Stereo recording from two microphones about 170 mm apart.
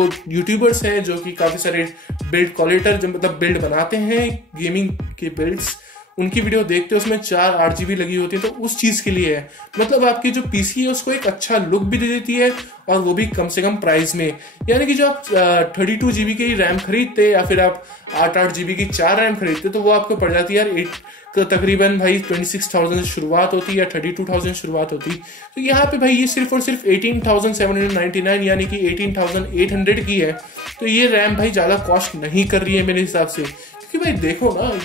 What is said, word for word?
YouTubers हैं जो कि काफ़ी सारे बिल्ड क्वालिटर जो मतलब बिल्ड बनाते हैं गेमिंग के बिल्ड्स, उनकी वीडियो देखते हैं, उसमें चार आठ जीबी लगी होती है, तो उस चीज़ के लिए है। मतलब आपकी जो पीसी है उसको एक अच्छा लुक भी दे देती है और वो भी कम से कम प्राइस में। यानी कि जो आप थर्टी टू जीबी की रैम खरीदते या फिर आप आठ आठ जीबी की चार रैम खरीदते तो वो आपको पड़ जाती है यार एट तो तकरीबन भाई ट्वेंटी सिक्स थाउजेंड से शुरुआत होती है या थर्टी टू थाउजेंड शुरुआत होती। तो यहाँ पे भाई ये सिर्फ और सिर्फ eighteen thousand seven hundred ninety nine यानी कि एटीन थाउजेंड एट हंड्रेड की है। तो ये रैम भाई ज़्यादा कॉस्ट नहीं कर रही है मेरे हिसाब से, क्योंकि भाई देखो ना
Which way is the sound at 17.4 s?
55° left (ahead or behind).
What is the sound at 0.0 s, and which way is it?
Speech, 45° left (ahead or behind).